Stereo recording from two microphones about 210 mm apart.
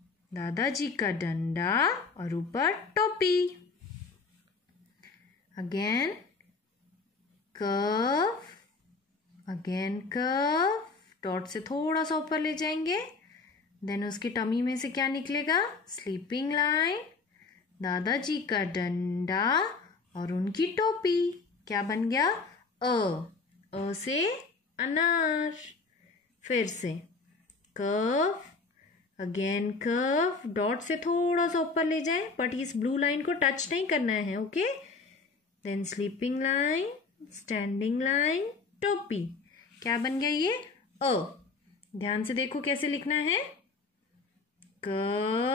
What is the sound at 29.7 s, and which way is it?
Speech, 35° left (ahead or behind).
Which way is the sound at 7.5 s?
20° left (ahead or behind).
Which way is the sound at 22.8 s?
20° left (ahead or behind).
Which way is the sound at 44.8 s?
25° left (ahead or behind).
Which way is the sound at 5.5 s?
20° left (ahead or behind).